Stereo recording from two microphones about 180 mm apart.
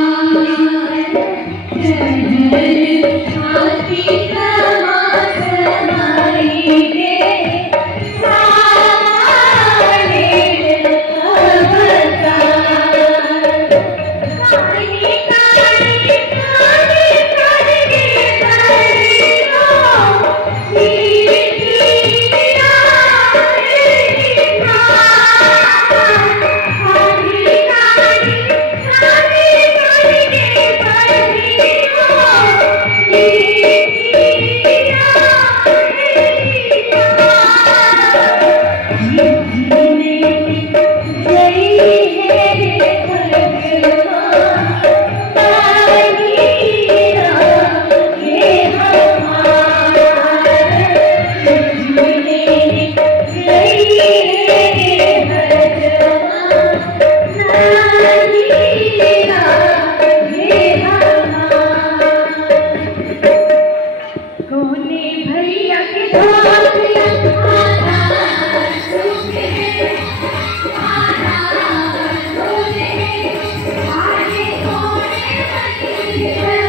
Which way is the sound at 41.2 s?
45° left (ahead or behind).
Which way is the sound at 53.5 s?
50° left (ahead or behind).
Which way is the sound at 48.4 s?
50° left (ahead or behind).